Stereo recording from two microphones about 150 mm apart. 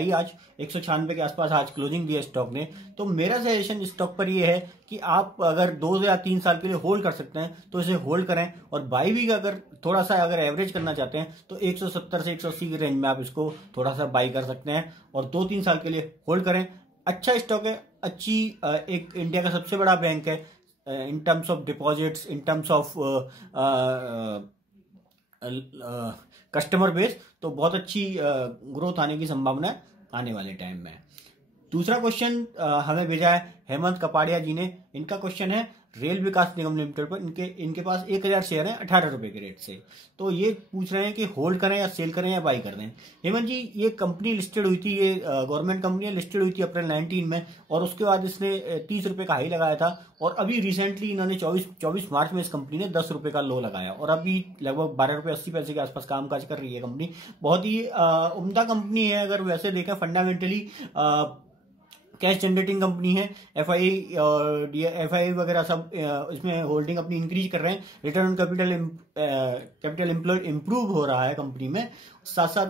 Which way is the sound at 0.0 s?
20° right (ahead or behind).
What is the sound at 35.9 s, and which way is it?
Speech, 20° right (ahead or behind).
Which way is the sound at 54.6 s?
25° right (ahead or behind).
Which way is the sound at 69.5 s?
35° right (ahead or behind).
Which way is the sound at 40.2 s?
30° right (ahead or behind).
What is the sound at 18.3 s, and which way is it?
Speech, 25° right (ahead or behind).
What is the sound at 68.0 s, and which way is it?
A man's voice, 20° right (ahead or behind).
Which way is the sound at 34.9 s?
35° right (ahead or behind).